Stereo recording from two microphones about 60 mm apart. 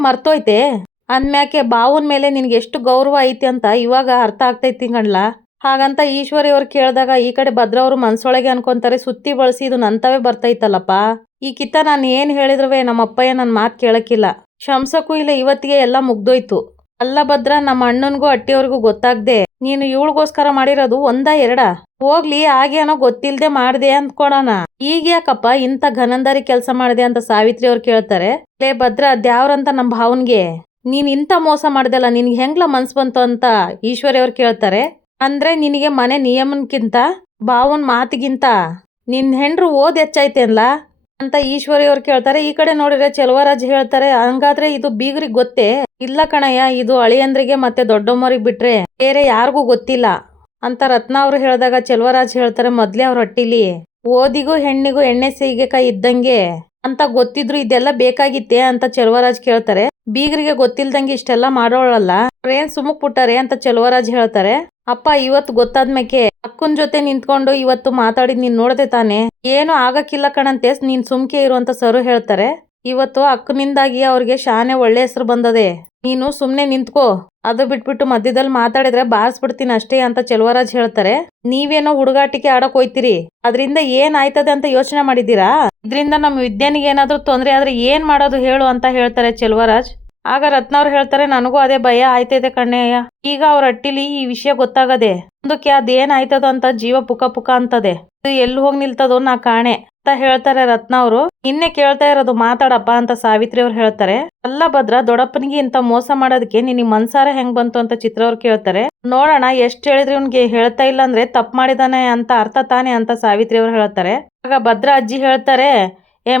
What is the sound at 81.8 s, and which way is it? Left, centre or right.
A woman's voice, left.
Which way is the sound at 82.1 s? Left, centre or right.
Left.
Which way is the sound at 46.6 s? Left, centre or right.
Left.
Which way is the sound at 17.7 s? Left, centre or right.
Centre.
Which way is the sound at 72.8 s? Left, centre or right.
Left.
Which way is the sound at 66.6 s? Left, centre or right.
Left.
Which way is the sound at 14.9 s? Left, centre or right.
Left.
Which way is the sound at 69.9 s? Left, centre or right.
Left.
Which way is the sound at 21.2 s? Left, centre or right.
Left.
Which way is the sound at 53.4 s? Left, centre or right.
Left.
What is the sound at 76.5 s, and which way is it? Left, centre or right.
A woman's voice, left.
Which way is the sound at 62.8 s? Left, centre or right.
Left.